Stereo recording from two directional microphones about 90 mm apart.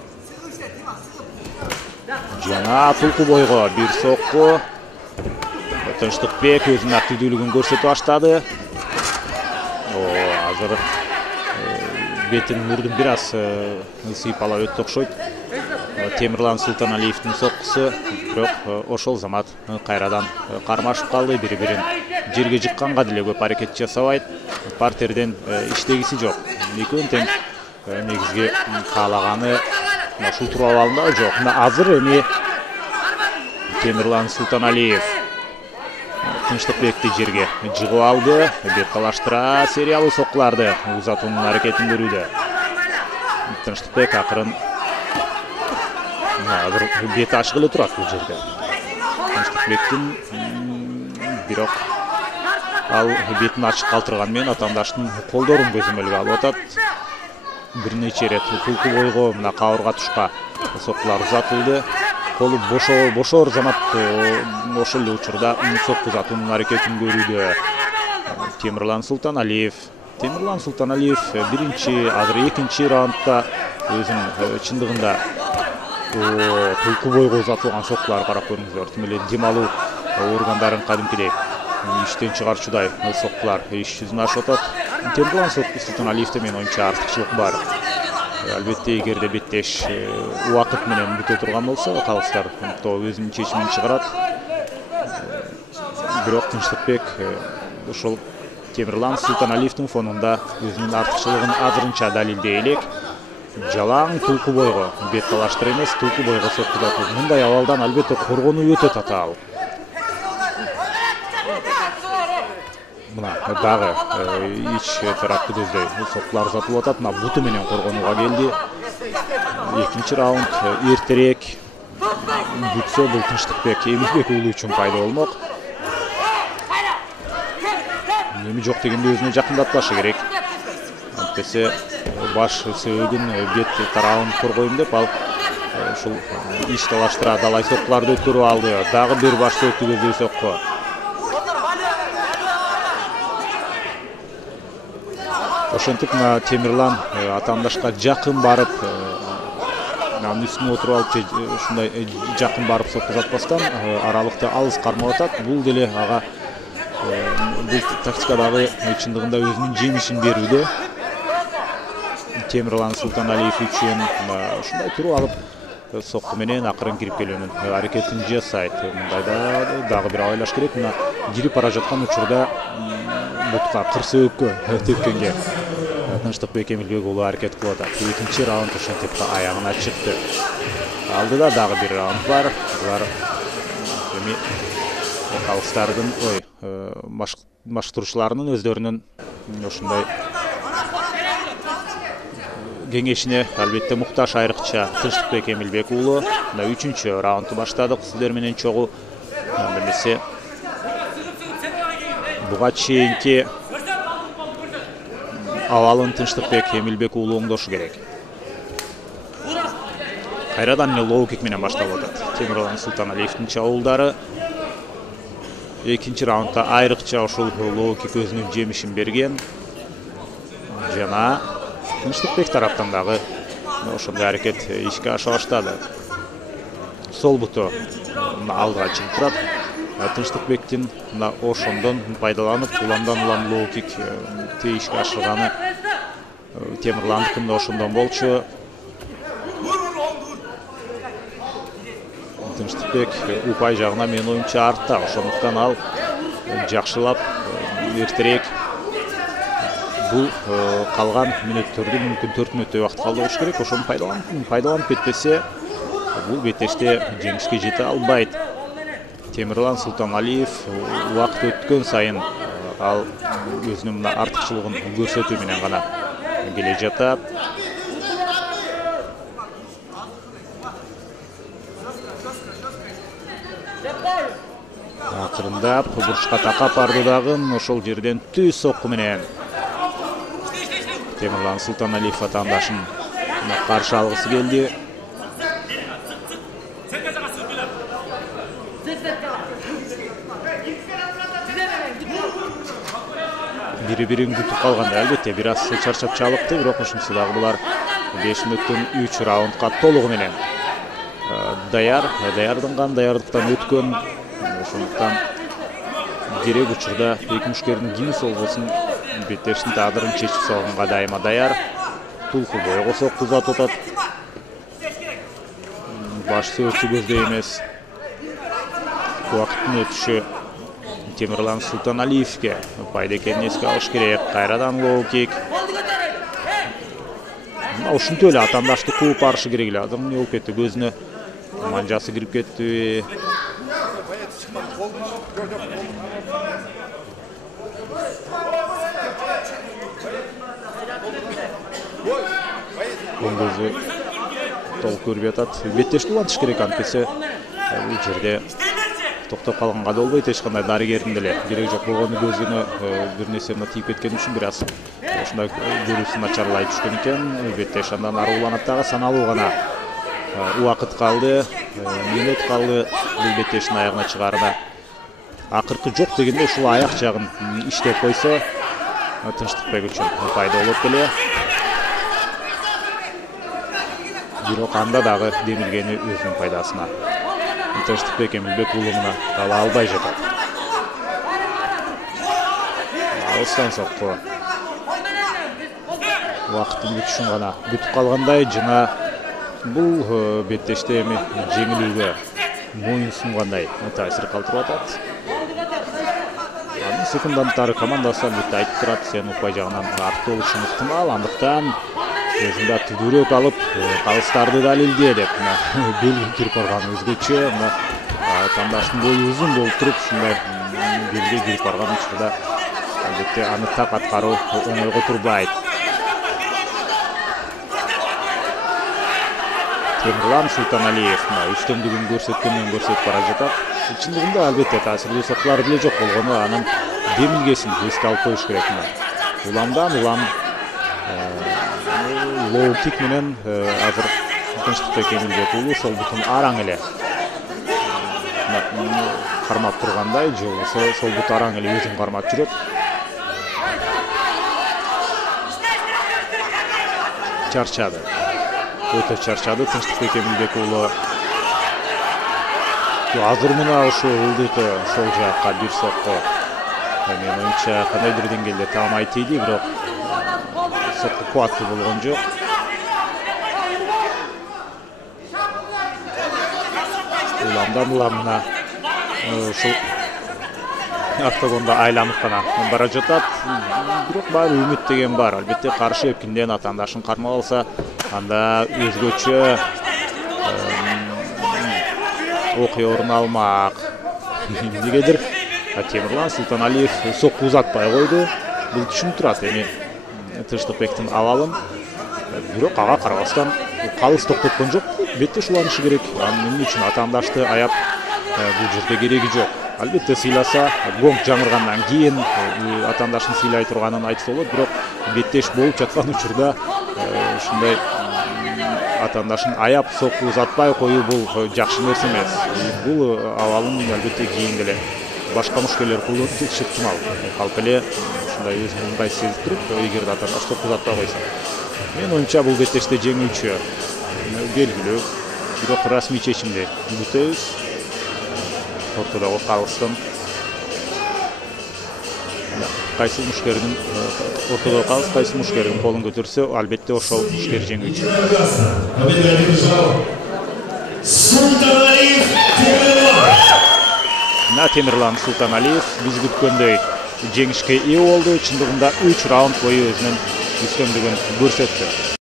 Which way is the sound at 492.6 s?
Centre (ahead or behind).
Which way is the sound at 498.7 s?
Centre (ahead or behind).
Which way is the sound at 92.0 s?
Centre (ahead or behind).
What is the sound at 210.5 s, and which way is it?
Speech, centre (ahead or behind).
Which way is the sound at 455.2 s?
Centre (ahead or behind).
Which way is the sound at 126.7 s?
5° right (ahead or behind).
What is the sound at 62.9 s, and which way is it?
Speech, 20° right (ahead or behind).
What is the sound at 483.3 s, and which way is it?
Speech, centre (ahead or behind).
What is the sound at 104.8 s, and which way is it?
Speech, 15° right (ahead or behind).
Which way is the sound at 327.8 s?
Centre (ahead or behind).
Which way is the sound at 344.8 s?
5° left (ahead or behind).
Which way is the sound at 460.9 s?
Centre (ahead or behind).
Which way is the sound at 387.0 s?
Centre (ahead or behind).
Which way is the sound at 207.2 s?
Centre (ahead or behind).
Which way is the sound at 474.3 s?
Centre (ahead or behind).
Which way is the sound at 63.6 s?
15° right (ahead or behind).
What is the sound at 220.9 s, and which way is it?
Speech, centre (ahead or behind).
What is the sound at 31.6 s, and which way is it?
Speech, centre (ahead or behind).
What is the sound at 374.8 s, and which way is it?
Speech, centre (ahead or behind).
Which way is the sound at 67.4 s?
25° right (ahead or behind).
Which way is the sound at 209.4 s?
Centre (ahead or behind).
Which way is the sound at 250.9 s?
Centre (ahead or behind).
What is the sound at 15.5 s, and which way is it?
Chatter, 5° right (ahead or behind).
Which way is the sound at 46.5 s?
20° right (ahead or behind).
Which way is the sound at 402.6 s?
Centre (ahead or behind).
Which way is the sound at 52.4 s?
25° right (ahead or behind).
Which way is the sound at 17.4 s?
Centre (ahead or behind).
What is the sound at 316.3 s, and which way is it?
Speech, centre (ahead or behind).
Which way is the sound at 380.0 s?
35° left (ahead or behind).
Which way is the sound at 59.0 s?
Centre (ahead or behind).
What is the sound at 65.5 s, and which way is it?
Speech, 25° right (ahead or behind).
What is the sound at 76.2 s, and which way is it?
Speech, 25° right (ahead or behind).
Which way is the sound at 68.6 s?
Centre (ahead or behind).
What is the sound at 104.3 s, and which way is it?
Speech, 5° left (ahead or behind).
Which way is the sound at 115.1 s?
Centre (ahead or behind).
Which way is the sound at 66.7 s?
20° right (ahead or behind).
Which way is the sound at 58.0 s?
Centre (ahead or behind).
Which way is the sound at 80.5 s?
5° left (ahead or behind).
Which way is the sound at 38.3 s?
20° right (ahead or behind).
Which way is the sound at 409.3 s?
5° left (ahead or behind).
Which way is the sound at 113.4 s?
Centre (ahead or behind).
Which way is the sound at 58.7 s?
20° right (ahead or behind).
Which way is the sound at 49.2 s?
20° right (ahead or behind).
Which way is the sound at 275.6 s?
5° left (ahead or behind).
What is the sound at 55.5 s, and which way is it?
Speech, 20° right (ahead or behind).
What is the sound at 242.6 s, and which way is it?
Speech, centre (ahead or behind).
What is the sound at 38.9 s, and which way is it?
Speech, centre (ahead or behind).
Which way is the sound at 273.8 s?
10° right (ahead or behind).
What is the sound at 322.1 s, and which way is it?
Speech, centre (ahead or behind).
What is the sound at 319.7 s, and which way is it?
Speech, centre (ahead or behind).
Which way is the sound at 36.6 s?
Centre (ahead or behind).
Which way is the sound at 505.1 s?
Centre (ahead or behind).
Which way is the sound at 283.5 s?
5° right (ahead or behind).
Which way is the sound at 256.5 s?
Centre (ahead or behind).